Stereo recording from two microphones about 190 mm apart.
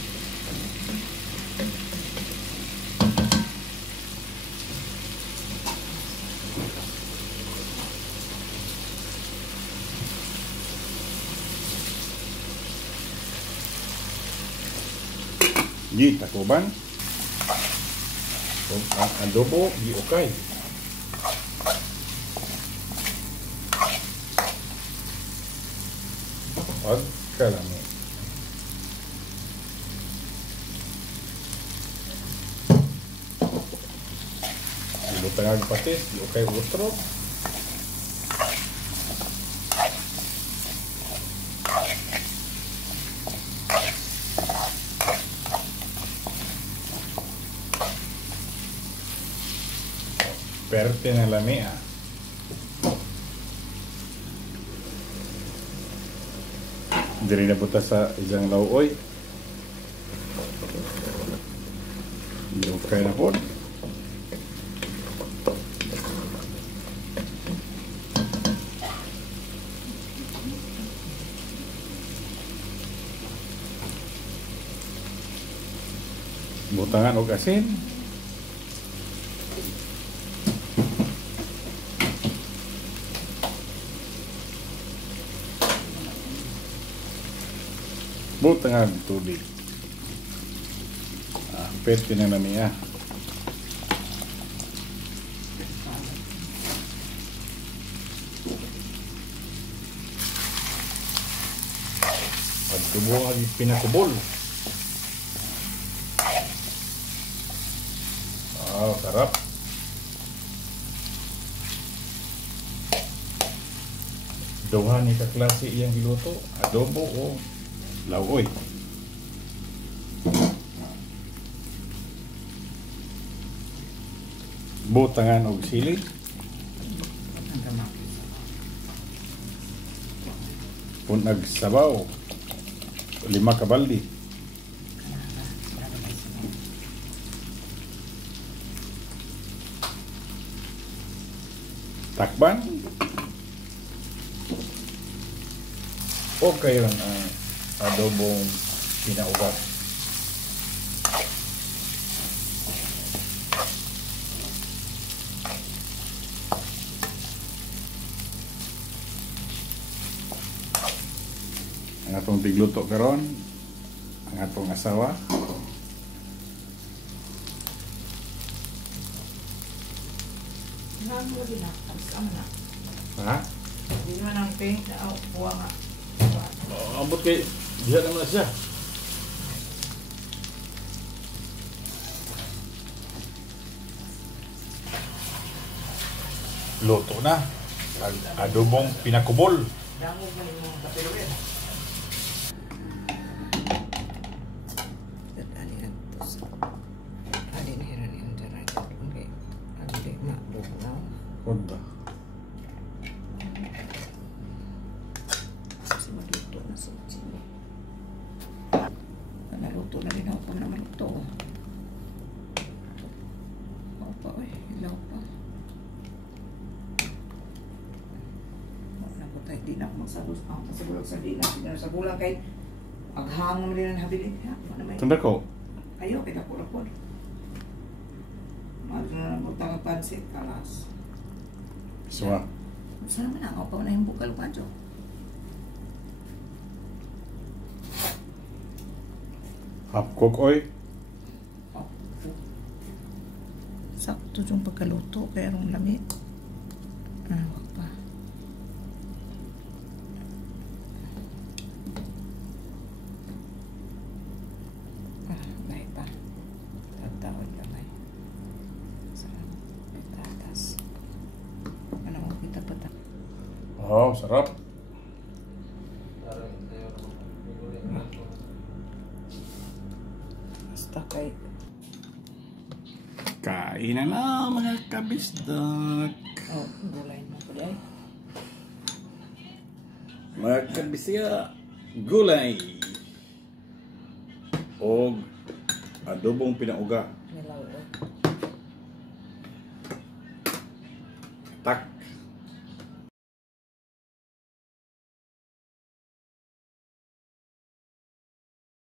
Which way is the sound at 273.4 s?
10° right (ahead or behind).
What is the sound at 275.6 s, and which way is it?
Speech, 15° right (ahead or behind).